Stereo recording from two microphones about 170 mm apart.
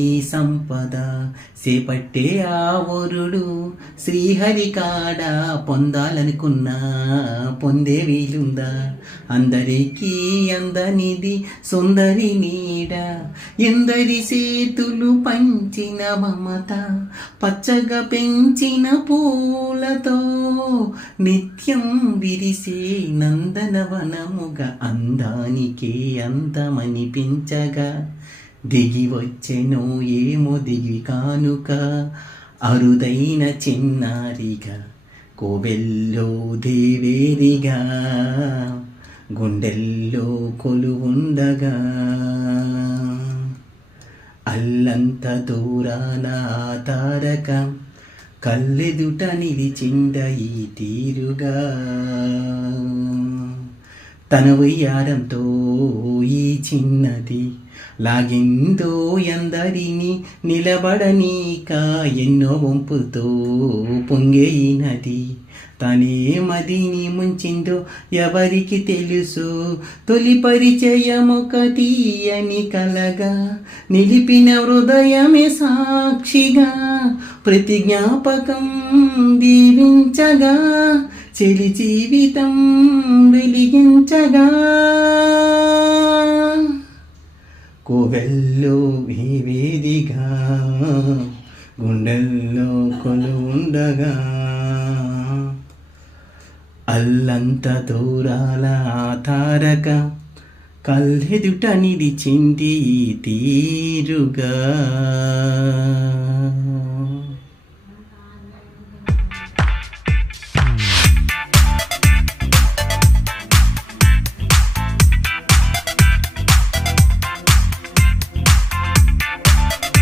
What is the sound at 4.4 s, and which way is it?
Music, 15° right (ahead or behind).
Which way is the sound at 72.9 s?
10° right (ahead or behind).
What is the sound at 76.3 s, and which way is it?
Speech, 10° right (ahead or behind).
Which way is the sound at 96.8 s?
10° right (ahead or behind).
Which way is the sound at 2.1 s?
15° right (ahead or behind).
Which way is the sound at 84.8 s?
20° right (ahead or behind).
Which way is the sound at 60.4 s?
10° right (ahead or behind).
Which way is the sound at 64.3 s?
10° right (ahead or behind).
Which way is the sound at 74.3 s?
15° right (ahead or behind).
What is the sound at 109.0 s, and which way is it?
Music, centre (ahead or behind).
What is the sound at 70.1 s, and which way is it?
Speech, 10° right (ahead or behind).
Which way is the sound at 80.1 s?
10° right (ahead or behind).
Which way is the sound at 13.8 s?
15° right (ahead or behind).